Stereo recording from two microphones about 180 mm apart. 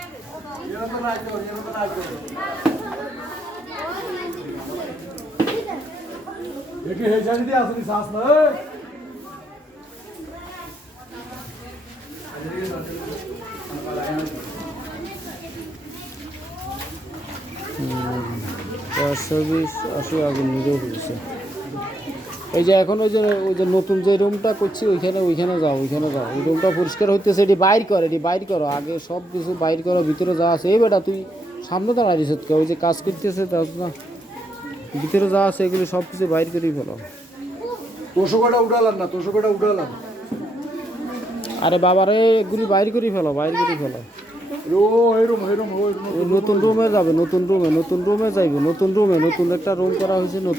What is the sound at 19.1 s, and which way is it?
A child's voice, 15° left (ahead or behind).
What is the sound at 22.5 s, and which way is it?
Speech, 20° left (ahead or behind).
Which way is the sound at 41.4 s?
30° left (ahead or behind).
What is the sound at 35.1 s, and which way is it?
Speech, 10° left (ahead or behind).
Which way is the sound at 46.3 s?
15° left (ahead or behind).